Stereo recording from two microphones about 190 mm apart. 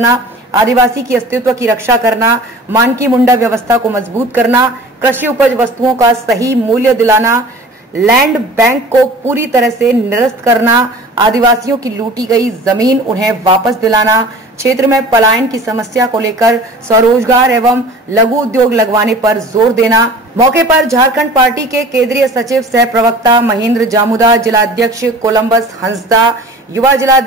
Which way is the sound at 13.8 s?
20° right (ahead or behind).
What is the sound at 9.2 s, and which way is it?
A woman's voice, 10° right (ahead or behind).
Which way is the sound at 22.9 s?
20° right (ahead or behind).